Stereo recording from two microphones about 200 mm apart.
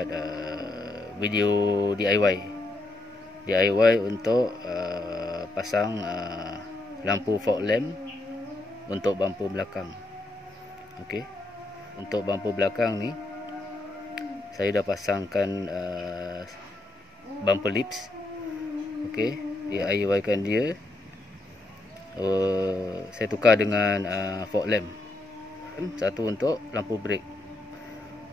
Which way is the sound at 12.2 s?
20° left (ahead or behind).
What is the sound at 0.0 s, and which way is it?
Speech, 20° left (ahead or behind).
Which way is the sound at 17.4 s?
20° left (ahead or behind).